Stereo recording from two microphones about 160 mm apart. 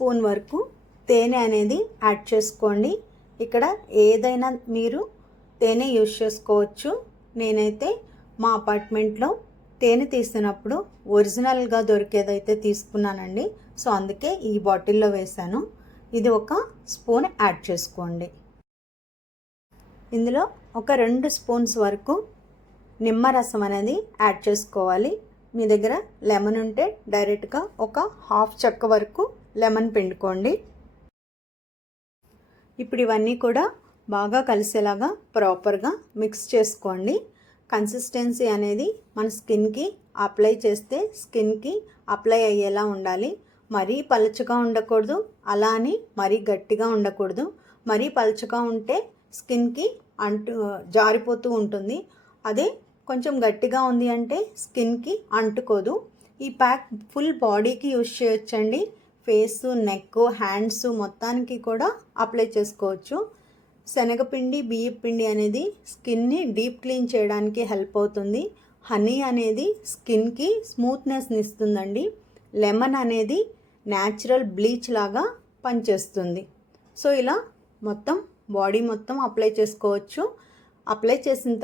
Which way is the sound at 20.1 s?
15° left (ahead or behind).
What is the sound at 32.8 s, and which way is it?
A woman's voice, 15° left (ahead or behind).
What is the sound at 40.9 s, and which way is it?
A woman's voice, 15° left (ahead or behind).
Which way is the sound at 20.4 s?
10° left (ahead or behind).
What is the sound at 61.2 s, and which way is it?
A woman's voice, 20° left (ahead or behind).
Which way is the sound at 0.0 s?
10° left (ahead or behind).